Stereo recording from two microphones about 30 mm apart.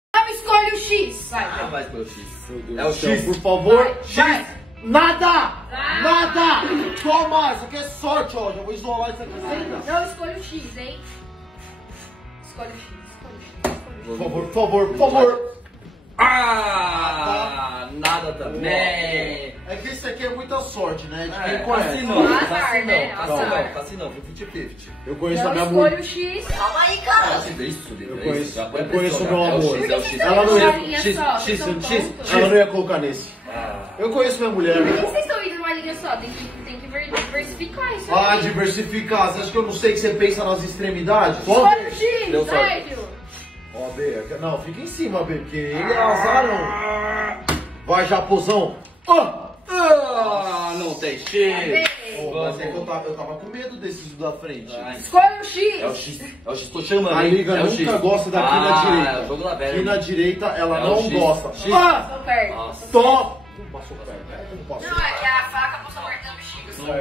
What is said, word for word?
Não escolhe o X. Vai, ah, vai escolher o X. É o X, por favor. Vai, X. Vai. Nada! Ah. Nada! Toma, isso aqui é sorte, ó. Já vou isolar isso aqui. Não escolhe o X, hein? Escolhe o X, escolhe o X, escolhe o X. Por favor, por favor, por favor. Ah, nada também. É que esse aqui é muita sorte, né? De quem é, conhece. Assim não, assim não, assim não, cinquenta cinquenta. Eu conheço a minha mulher. Escolhe o X. Calma aí, cara. Isso, eu conheço, eu conheço o meu amor. Ela não ia, X, X, X, ela não ia colocar nesse. Eu conheço minha mulher. Por que vocês estão indo numa linha só? Tem que, tem que diversificar isso. Ah, aqui. Diversificar. Você acha que eu não sei que você pensa nas extremidades? Escolhe o X, velho. Ó, B, não, fica em cima, B, porque ele é azarão. Vai, Japozão. Ah, ah, não tem X. Oh, mas é que eu tava, eu tava com medo desses da frente. Ai. Escolhe o X. É o X, é o X, tô chamando. A Liga é nunca gosta daqui ah, na direita. É o jogo da velha. Aqui na direita ela é não gosta. X. Ah, tô perto. Tô. Não passou perto. Não, é que a faca passou perto do X.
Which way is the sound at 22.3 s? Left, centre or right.
Right.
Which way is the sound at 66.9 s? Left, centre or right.
Right.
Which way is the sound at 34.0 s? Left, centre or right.
Right.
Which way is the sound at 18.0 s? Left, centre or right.
Right.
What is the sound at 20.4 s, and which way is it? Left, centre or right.
A man's voice, right.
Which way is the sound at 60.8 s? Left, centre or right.
Right.